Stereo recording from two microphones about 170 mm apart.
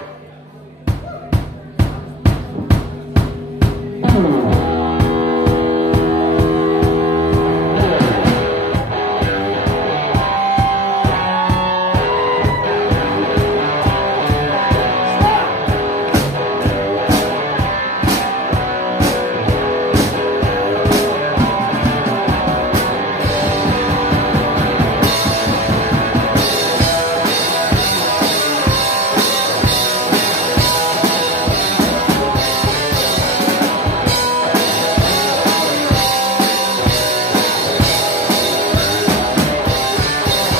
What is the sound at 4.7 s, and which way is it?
Music, 35° right (ahead or behind).